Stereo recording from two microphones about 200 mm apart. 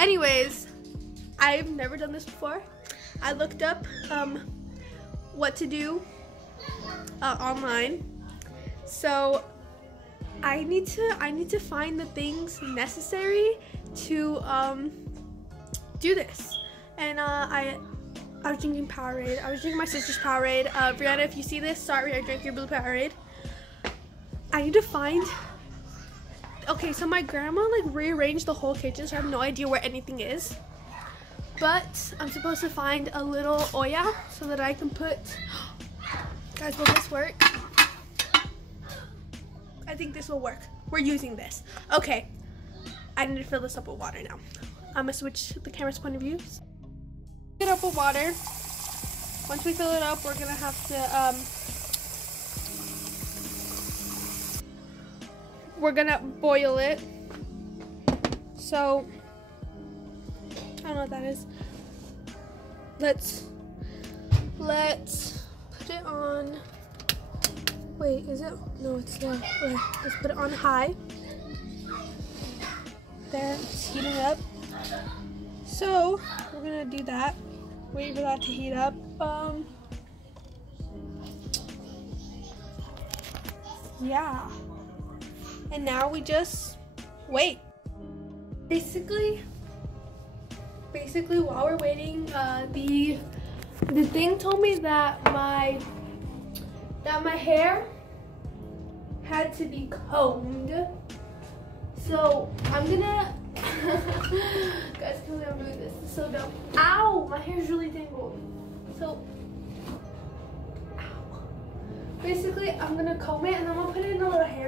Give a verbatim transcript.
Anyways, I've never done this before. I looked up um, what to do uh, online. So I need to I need to find the things necessary to um, do this. And uh, I I was drinking Powerade. I was drinking my sister's Powerade. Uh, Brianna, if you see this, sorry, I drank your blue Powerade. I need to find. Okay, so my grandma like rearranged the whole kitchen, so I have no idea where anything is. But I'm supposed to find a little olla so that I can put. Guys, will this work? I think this will work. We're using this. Okay, I need to fill this up with water now. I'm gonna switch the camera's point of view. Fill it up with water. Once we fill it up, we're gonna have to um, we're gonna boil it. So I don't know what that is. Let's let's put it on. Wait, is it? No, it's there. Okay, let's put it on high. There, it's heating up. So we're gonna do that. Wait for that to heat up. Um. Yeah. And now we just wait. Basically, basically while we're waiting, uh, the the thing told me that my that my hair had to be combed. So I'm gonna guys, tell me I'm doing this. This is so dumb. Ow! My hair's really tangled. So ow. Basically I'm gonna comb it and I'm gonna put it in a little hair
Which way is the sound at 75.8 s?
Centre (ahead or behind).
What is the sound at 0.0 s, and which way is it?
A woman's voice, 5° left (ahead or behind).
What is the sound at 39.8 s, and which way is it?
A woman's voice, 5° right (ahead or behind).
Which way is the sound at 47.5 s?
Centre (ahead or behind).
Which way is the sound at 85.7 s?
5° right (ahead or behind).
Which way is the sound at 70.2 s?
Centre (ahead or behind).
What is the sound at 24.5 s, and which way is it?
A woman's voice, 5° right (ahead or behind).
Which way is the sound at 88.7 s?
Centre (ahead or behind).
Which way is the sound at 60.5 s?
5° right (ahead or behind).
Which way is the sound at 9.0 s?
5° left (ahead or behind).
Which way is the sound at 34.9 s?
20° left (ahead or behind).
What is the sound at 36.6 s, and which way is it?
A woman's voice, 5° left (ahead or behind).